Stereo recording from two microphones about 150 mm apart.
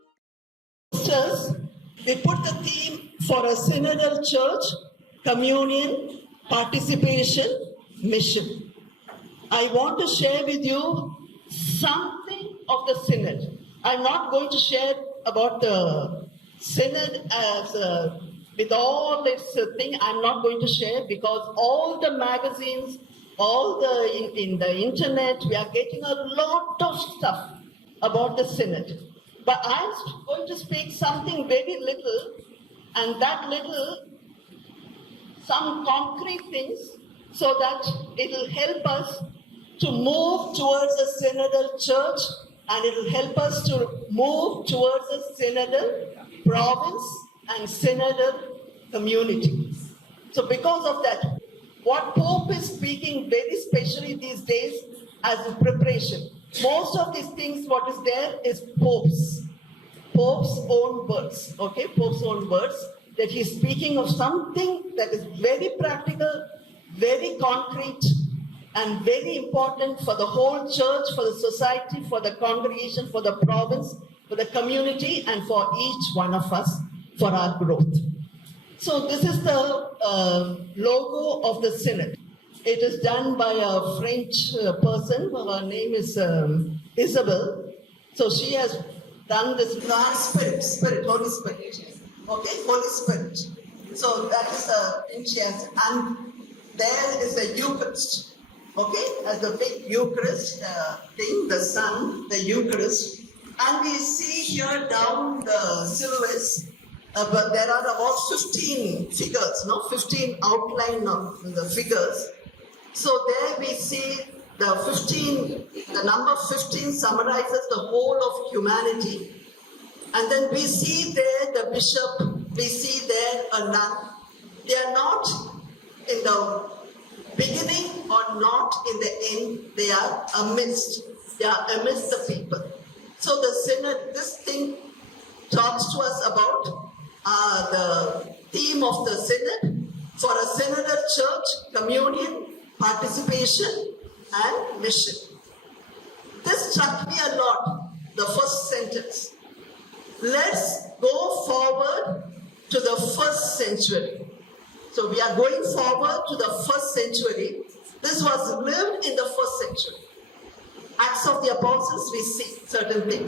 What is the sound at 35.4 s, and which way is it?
A man's voice, 35° left (ahead or behind).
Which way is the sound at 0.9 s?
35° left (ahead or behind).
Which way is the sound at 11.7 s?
40° left (ahead or behind).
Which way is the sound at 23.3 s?
35° left (ahead or behind).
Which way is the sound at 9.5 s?
45° left (ahead or behind).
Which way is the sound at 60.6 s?
30° left (ahead or behind).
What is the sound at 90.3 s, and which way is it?
Speech, 35° right (ahead or behind).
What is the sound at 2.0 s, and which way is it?
A man's voice, 45° left (ahead or behind).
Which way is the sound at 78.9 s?
35° left (ahead or behind).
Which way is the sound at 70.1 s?
30° left (ahead or behind).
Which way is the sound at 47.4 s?
35° left (ahead or behind).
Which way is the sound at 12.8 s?
35° left (ahead or behind).